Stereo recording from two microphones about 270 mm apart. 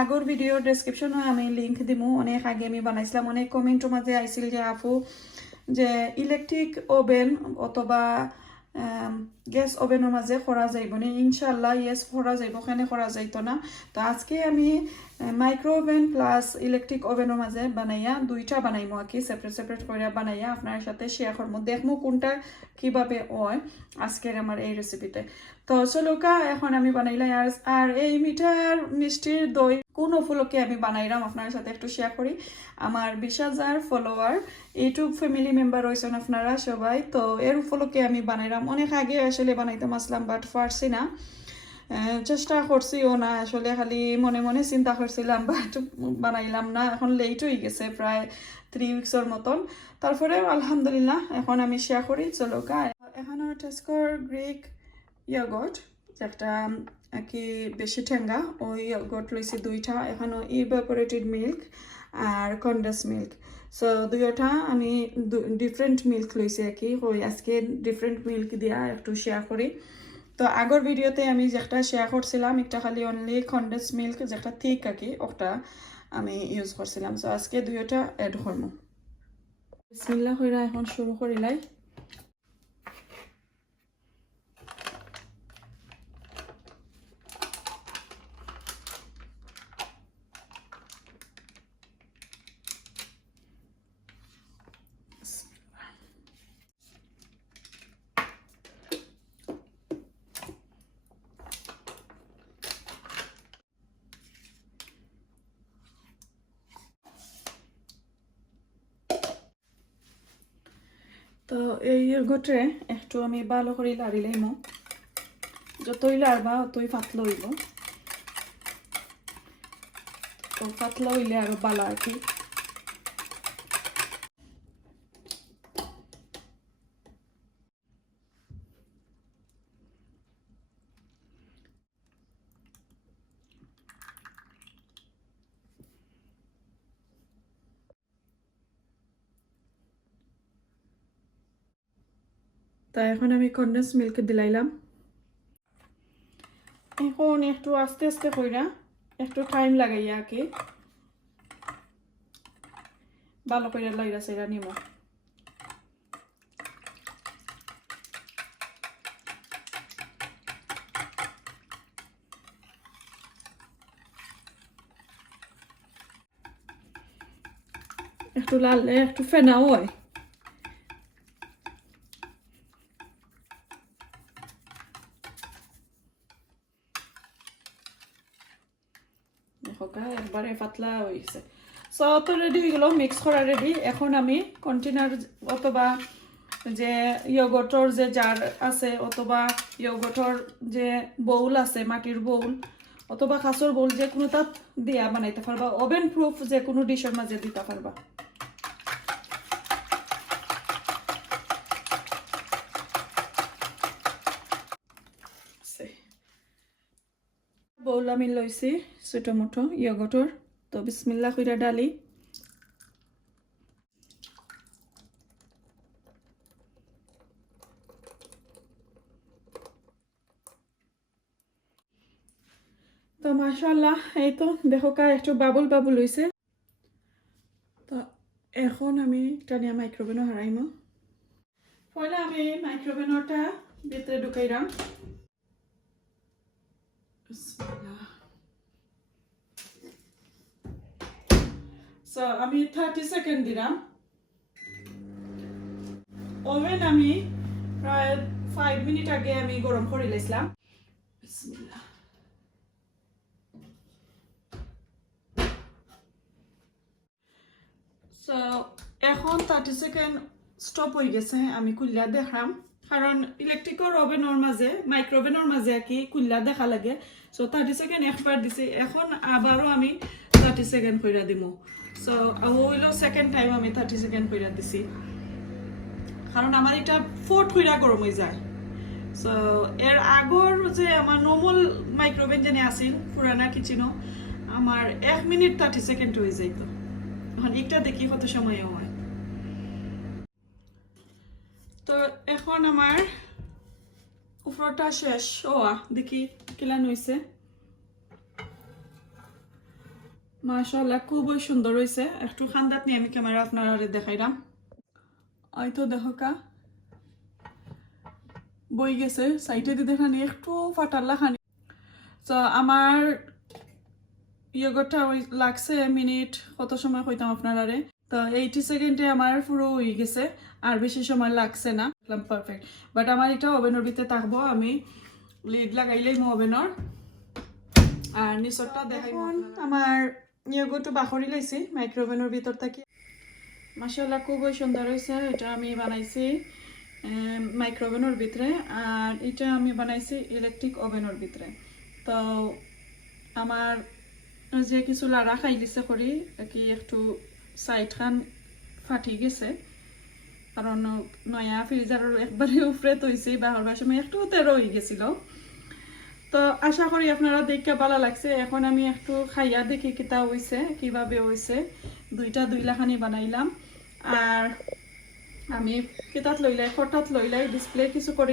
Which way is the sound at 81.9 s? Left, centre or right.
Centre.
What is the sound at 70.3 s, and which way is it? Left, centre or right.
Speech, centre.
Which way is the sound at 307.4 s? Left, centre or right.
Centre.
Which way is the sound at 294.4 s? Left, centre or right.
Centre.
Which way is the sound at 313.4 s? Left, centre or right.
Centre.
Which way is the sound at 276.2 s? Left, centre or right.
Left.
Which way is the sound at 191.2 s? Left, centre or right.
Right.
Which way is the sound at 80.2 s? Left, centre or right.
Right.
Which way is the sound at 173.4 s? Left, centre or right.
Centre.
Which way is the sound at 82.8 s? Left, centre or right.
Centre.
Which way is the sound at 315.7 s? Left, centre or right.
Centre.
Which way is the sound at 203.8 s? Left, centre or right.
Centre.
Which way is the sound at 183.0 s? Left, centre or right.
Right.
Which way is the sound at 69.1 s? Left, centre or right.
Centre.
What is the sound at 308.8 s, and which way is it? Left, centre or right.
A woman's voice, centre.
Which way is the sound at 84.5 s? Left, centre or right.
Centre.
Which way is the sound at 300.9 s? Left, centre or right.
Left.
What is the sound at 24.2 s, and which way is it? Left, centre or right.
Speech, centre.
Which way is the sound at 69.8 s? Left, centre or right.
Centre.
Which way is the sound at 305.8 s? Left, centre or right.
Centre.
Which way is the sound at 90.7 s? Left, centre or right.
Centre.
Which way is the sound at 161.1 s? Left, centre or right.
Centre.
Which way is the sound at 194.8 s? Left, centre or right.
Right.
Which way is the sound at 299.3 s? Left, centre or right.
Centre.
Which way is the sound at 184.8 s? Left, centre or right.
Right.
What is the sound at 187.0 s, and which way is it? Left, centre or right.
A woman's voice, right.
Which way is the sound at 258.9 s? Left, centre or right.
Left.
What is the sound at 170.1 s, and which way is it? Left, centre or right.
Stir, centre.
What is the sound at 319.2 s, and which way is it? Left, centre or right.
Speech, centre.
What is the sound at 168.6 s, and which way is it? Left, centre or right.
Speech, right.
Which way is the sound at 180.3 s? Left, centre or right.
Right.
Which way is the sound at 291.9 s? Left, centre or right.
Left.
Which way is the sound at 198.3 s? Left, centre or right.
Centre.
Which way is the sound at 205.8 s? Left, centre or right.
Right.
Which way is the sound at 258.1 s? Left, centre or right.
Centre.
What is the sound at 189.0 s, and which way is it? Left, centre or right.
Speech, centre.